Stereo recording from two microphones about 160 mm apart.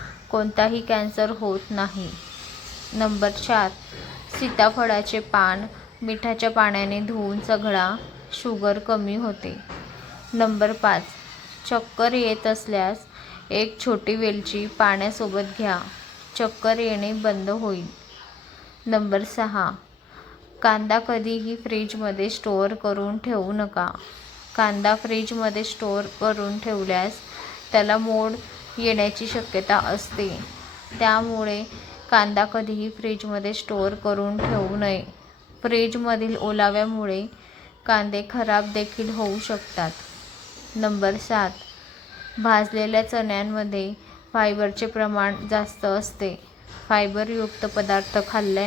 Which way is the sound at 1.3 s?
25° left (ahead or behind).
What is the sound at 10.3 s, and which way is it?
A woman's voice, 5° left (ahead or behind).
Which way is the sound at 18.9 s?
5° left (ahead or behind).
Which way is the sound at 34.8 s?
5° left (ahead or behind).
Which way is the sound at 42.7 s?
5° left (ahead or behind).